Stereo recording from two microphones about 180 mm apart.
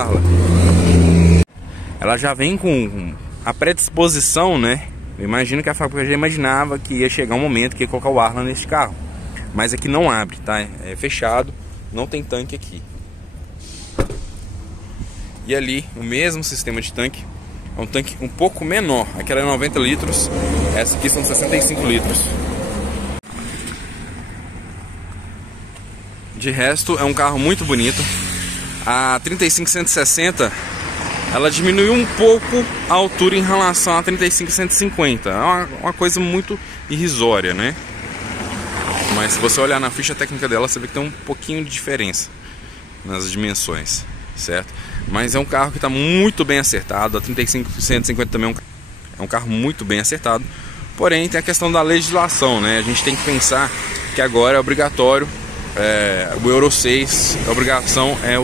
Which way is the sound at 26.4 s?
10° right (ahead or behind).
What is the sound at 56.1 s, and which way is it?
Speech, 15° left (ahead or behind).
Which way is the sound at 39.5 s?
Centre (ahead or behind).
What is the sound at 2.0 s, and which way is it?
Speech, 10° right (ahead or behind).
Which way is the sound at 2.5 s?
Centre (ahead or behind).